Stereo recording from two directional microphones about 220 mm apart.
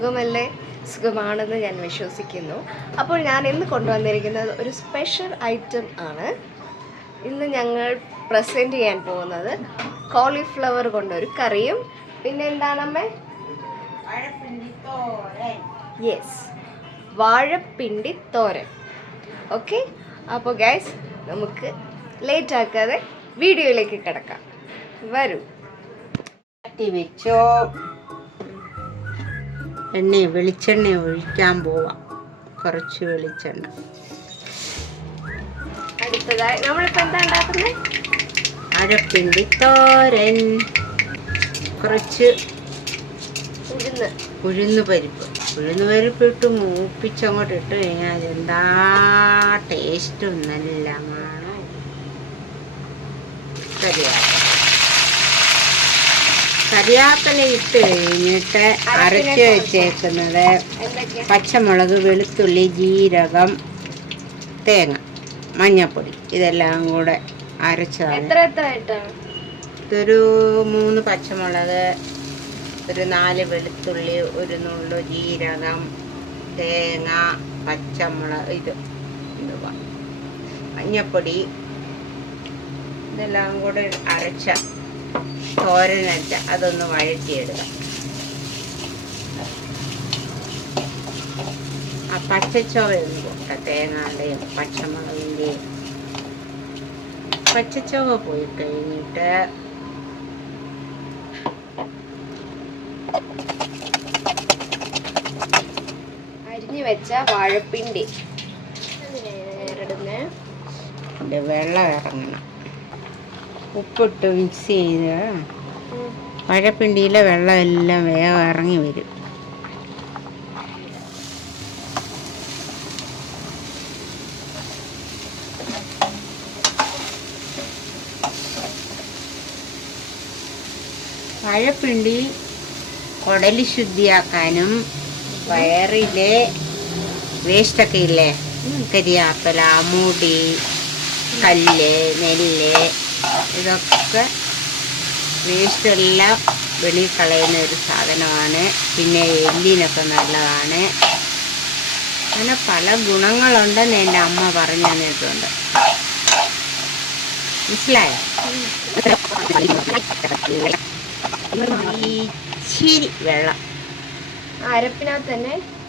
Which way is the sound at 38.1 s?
5° right (ahead or behind).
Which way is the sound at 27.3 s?
10° right (ahead or behind).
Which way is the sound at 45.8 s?
55° right (ahead or behind).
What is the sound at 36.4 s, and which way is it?
Speech, 5° right (ahead or behind).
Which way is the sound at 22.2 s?
5° right (ahead or behind).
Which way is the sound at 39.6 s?
55° right (ahead or behind).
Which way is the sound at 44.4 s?
55° right (ahead or behind).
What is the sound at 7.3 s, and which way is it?
A woman's voice, centre (ahead or behind).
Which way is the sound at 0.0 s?
Centre (ahead or behind).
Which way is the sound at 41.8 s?
55° right (ahead or behind).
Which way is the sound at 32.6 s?
55° right (ahead or behind).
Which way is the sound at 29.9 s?
55° right (ahead or behind).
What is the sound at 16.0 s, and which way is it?
A woman's voice, 10° right (ahead or behind).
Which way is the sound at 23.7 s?
5° right (ahead or behind).